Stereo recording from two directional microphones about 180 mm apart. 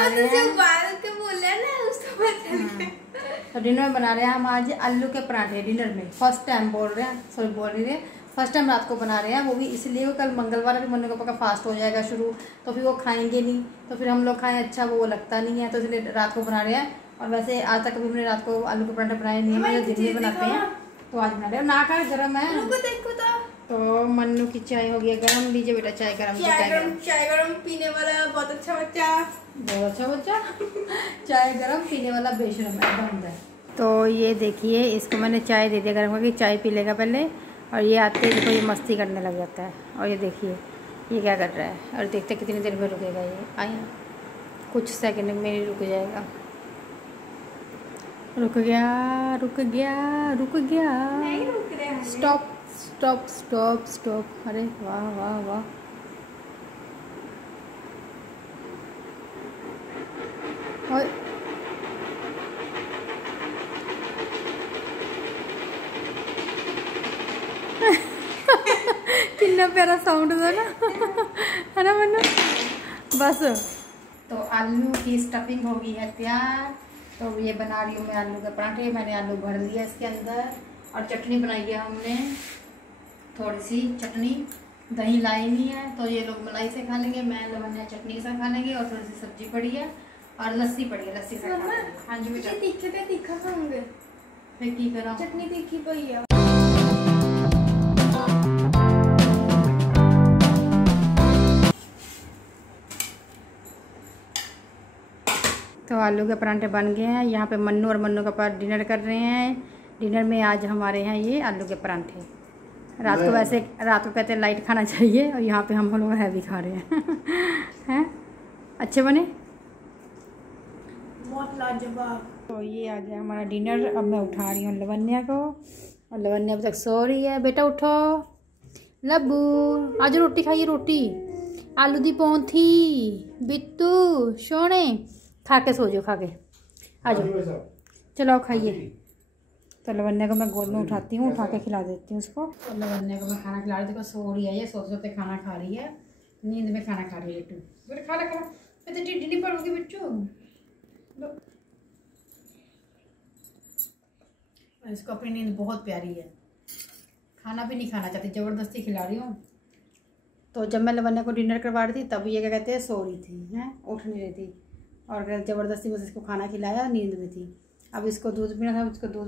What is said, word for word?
जो बाल के बोले ना उसको बता। तो डिनर में बना रहे हैं हम आज आलू के पराठे। डिनर में फर्स्ट टाइम बोल रहे हैं सॉरी बोल रही है फर्स्ट टाइम रात को बना रहे हैं, वो भी इसलिए कल मंगलवार भी मम्मी पापा का फास्ट हो जाएगा शुरू, तो फिर वो खाएंगे नहीं, तो फिर हम लोग खाएं अच्छा वो लगता नहीं है, तो इसलिए रात को बना रहे हैं। और वैसे आज तक कभी हमने रात को आलू के पराठे बनाए नहीं है, दिन में बनाते हैं, तो आज बना रहे हैं। ना खा गर्म है देखो तो तो मन्नू की चाय हो गया गर्म। लीजिए बेटा चाय गर्म। चाय गर्म चाय गर्म पीने वाला बहुत अच्छा बच्चा, बहुत अच्छा बच्चा चाय गर्म पीने वाला बेशरम है बंद है। तो ये देखिए इसको मैंने चाय दे दिया गर्म करके, चाय पी लेगा पहले, और ये आते ही देखो ये मस्ती करने लग जाता है। और ये देखिए ये क्या कर रहा है, और देखते कितनी देर में रुकेगा ये। आया कुछ सेकंड में ही रुक जाएगा। रुक गया रुक गया रुक गया नहीं रुक रहा। Stop stop stop stop. अरे वाह वाह वाह। और कितना प्यारा साउंड था ना है ना मन्नू। बस तो आलू की स्टफिंग हो गई है तैयार। तो ये बना रही हूँ मैं आलू के पराठे। मैंने आलू भर लिया इसके अंदर, और चटनी बनाई है हमने थोड़ी सी चटनी। दही लाई नहीं है तो ये लोग मलाई से खा लेंगे, मैं लवन्या चटनी के साथ खा लेंगे, और थोड़ी सी सब्जी पड़ी है और लस्सी पड़ी है, लस्सी से खा लेंगे। हाँ जी बेटा तीखे ते तीखा खाऊंगे फिर की करा चटनी तीखी पई है। तो आलू के पराठे बन गए हैं। यहाँ पे मन्नू और मन्नू का पास डिनर कर रहे हैं। डिनर में आज हमारे हैं ये आलू के पराठे। रात को वैसे रात को कहते हैं लाइट खाना चाहिए, और यहाँ पे हम लोग हैवी खा रहे हैं हैं अच्छे बने बहुत लाजवाब। तो ये आ गया हमारा डिनर। अब मैं उठा रही हूँ लवन्या को, और लवन्या अभी तक सो रही है। बेटा उठो लब्बू, आज रोटी खाइए रोटी। आलू दी पौंथी बिट्टू सोने खा के सो जाओ, खा के आ जाओ, चलो खाइए। तो लवन्या को मैं गोद में उठाती हूँ, उठा के खिला देती हूँ उसको। और लवन्या को मैं खाना खिला रही थी, सो रही है ये, सोते सोते खाना खा रही है, नींद में खाना खा रही है। बिट्टू बेटा खा ले खा ले, तो टिड्डी नहीं पड़ोगी बिट्टू। इसको अपनी नींद बहुत प्यारी है, खाना भी नहीं खाना चाहती, ज़बरदस्ती खिला रही हूँ। तो जब मैं लवन्या को डिनर करवा रही थी तब ये क्या कहते हैं सो रही थी, हैं उठ नहीं रही थी, और ज़बरदस्ती बस इसको खाना खिलाया, नींद में थी। अब इसको दूध पीना था, इसको दूध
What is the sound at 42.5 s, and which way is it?
A woman's voice, centre (ahead or behind).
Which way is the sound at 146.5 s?
10° left (ahead or behind).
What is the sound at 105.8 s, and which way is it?
A woman's voice, 5° right (ahead or behind).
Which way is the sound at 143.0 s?
5° left (ahead or behind).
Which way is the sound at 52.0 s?
25° right (ahead or behind).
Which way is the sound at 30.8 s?
20° left (ahead or behind).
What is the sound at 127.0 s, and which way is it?
Speech, 15° right (ahead or behind).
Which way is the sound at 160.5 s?
Centre (ahead or behind).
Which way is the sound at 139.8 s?
10° right (ahead or behind).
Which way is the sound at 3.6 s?
15° left (ahead or behind).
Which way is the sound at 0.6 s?
65° right (ahead or behind).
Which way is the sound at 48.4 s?
10° right (ahead or behind).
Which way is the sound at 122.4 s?
Centre (ahead or behind).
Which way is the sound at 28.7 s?
10° left (ahead or behind).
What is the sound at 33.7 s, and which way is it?
Speech, 10° right (ahead or behind).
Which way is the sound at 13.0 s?
15° left (ahead or behind).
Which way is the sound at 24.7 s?
50° left (ahead or behind).